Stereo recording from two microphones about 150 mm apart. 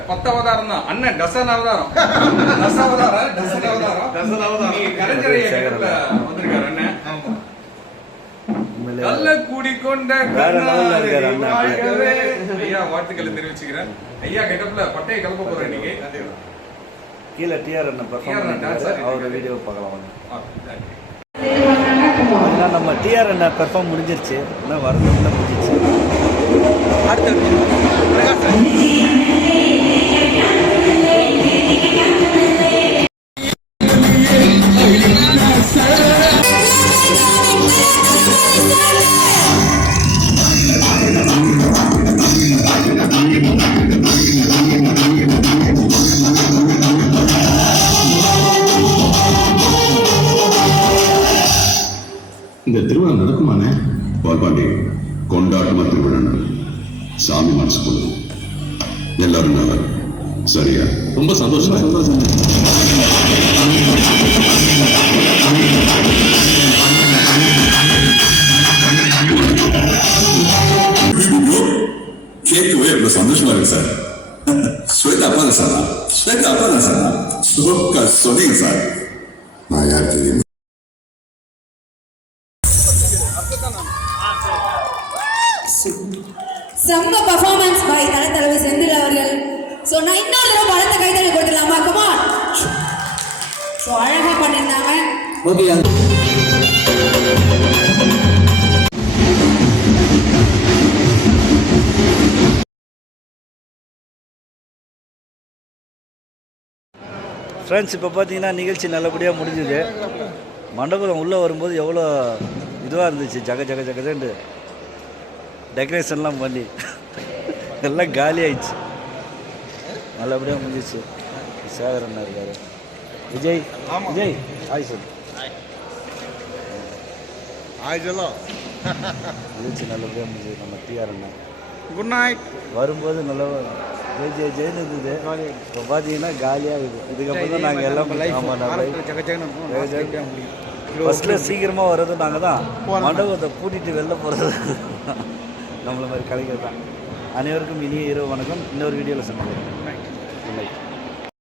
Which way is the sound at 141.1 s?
15° right (ahead or behind).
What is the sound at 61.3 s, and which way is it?
Music, 45° left (ahead or behind).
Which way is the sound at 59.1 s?
45° left (ahead or behind).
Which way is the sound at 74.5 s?
40° left (ahead or behind).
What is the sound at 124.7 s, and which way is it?
Speech, 25° right (ahead or behind).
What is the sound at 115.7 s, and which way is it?
A man's voice, centre (ahead or behind).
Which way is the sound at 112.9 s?
5° right (ahead or behind).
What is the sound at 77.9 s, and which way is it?
Music, 40° left (ahead or behind).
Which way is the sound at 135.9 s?
25° right (ahead or behind).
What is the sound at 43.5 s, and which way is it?
Music, 60° left (ahead or behind).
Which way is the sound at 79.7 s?
40° left (ahead or behind).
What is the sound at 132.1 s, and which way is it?
A man's voice, 15° left (ahead or behind).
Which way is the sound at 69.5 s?
50° left (ahead or behind).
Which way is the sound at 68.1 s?
45° left (ahead or behind).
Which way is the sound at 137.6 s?
20° right (ahead or behind).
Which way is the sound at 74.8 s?
40° left (ahead or behind).